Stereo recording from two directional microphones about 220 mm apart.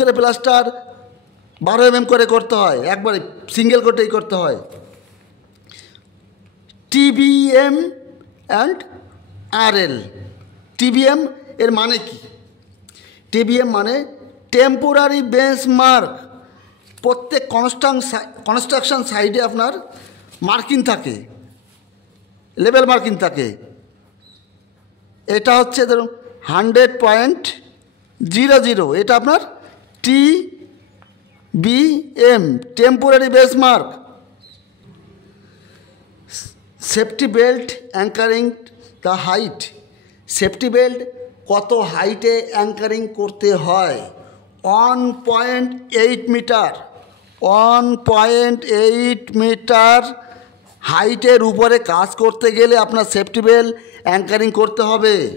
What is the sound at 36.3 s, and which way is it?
A man's voice, 55° left (ahead or behind).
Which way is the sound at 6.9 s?
55° left (ahead or behind).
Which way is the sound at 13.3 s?
50° left (ahead or behind).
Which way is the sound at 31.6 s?
55° left (ahead or behind).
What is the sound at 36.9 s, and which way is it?
A man's voice, 55° left (ahead or behind).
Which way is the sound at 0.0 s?
55° left (ahead or behind).